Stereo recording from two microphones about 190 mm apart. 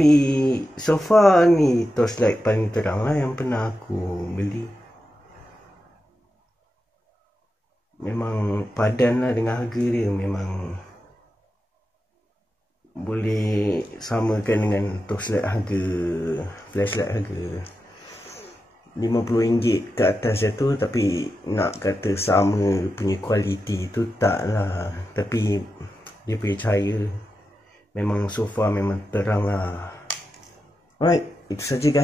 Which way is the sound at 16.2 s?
10° left (ahead or behind).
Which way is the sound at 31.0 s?
20° left (ahead or behind).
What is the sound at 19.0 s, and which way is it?
Speech, 20° left (ahead or behind).